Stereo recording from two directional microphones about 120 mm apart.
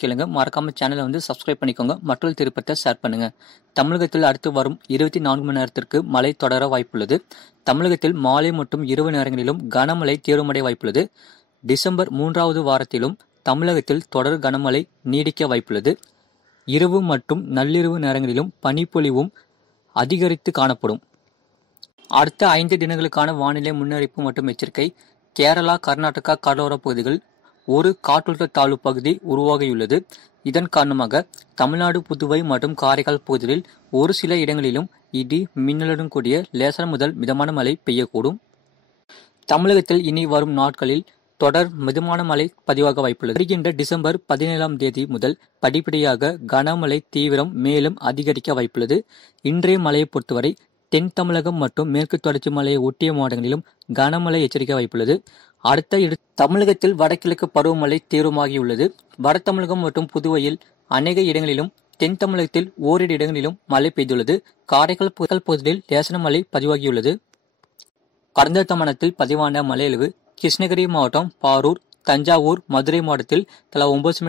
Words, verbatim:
கேளுங்க. மறக்காம சேனலை வந்து சப்ஸ்கிரைப் பண்ணிக்கோங்க. மற்றொரு திருப்பத்தை ஷேர் பண்ணுங்க. தமிழகத்தில் அடுத்து வரும் இருபத்தி நான்கு மணி நேரத்திற்கு மழை தொடர வாய்ப்புள்ளது. தமிழகத்தில் மாலை மற்றும் இரவு நேரங்களிலும் கனமழை தீவிரமடைய வாய்ப்புள்ளது. டிசம்பர் மூன்றாவது வாரத்திலும் தமிழகத்தில் தொடர் கனமழை நீடிக்க வாய்ப்புள்ளது. இரவு மற்றும் நள்ளிரவு நேரங்களிலும் பனிப்பொழிவும் அதிகரித்து காணப்படும். அடுத்த ஐந்து தினங்களுக்கான வானிலை முன்னறிவிப்பு மற்றும் எச்சரிக்கை. கேரளா, கர்நாடகா கடலோர பகுதிகள் ஒரு காற்றழுத்த தாழ்வு பகுதி உருவாகியுள்ளது. இதன் காரணமாக தமிழ்நாடு, புதுவை மற்றும் காரைக்கால் பகுதிகளில் ஒரு சில இடங்களிலும் இடி மின்னலுடன் கூடிய லேசான முதல் மிதமான மழை பெய்யக்கூடும். தமிழகத்தில் இனி வரும் நாட்களில் தொடர் மிதமான மழை பதிவாக வாய்ப்புள்ளது. வருகின்ற டிசம்பர் பதினேழாம் தேதி முதல் படிப்படியாக கனமழை தீவிரம் மேலும் அதிகரிக்க வாய்ப்புள்ளது. இன்றைய மழையை பொறுத்தவரை தென் தமிழகம் மற்றும் மேற்கு தொடர்ச்சி மலையை ஒட்டிய மாவட்டங்களிலும் கனமழை எச்சரிக்கை வாய்ப்புள்ளது. அடுத்த இட தமிழகத்தில் வடகிழக்கு பருவமழை தீவிரமாகியுள்ளது. வட தமிழகம் மற்றும் புதுவையில் அநேக இடங்களிலும், தென் தமிழகத்தில் ஓரிரு இடங்களிலும் மழை பெய்துள்ளது. காரைக்கால் பகுதியில் லேசான மழை பதிவாகியுள்ளது. கடந்த தமிழகத்தில் பதிவான மழையளவு கிருஷ்ணகிரி மாவட்டம், பாரூர், தஞ்சாவூர், மதுரை மாவட்டத்தில் தலா ஒன்பது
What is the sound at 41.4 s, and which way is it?
Speech, 30° left (ahead or behind).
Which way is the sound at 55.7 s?
45° left (ahead or behind).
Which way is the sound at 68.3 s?
45° left (ahead or behind).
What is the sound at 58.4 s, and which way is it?
Speech, 40° left (ahead or behind).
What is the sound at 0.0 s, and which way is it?
Speech, 45° left (ahead or behind).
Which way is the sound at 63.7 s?
40° left (ahead or behind).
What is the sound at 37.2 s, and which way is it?
Speech, 35° left (ahead or behind).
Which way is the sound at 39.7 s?
50° left (ahead or behind).